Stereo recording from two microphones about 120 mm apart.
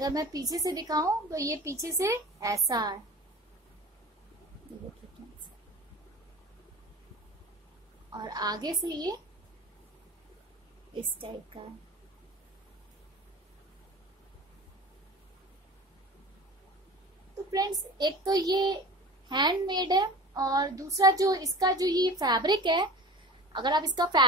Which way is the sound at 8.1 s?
35° right (ahead or behind).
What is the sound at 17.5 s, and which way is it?
A child's voice, 35° right (ahead or behind).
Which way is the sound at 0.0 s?
30° right (ahead or behind).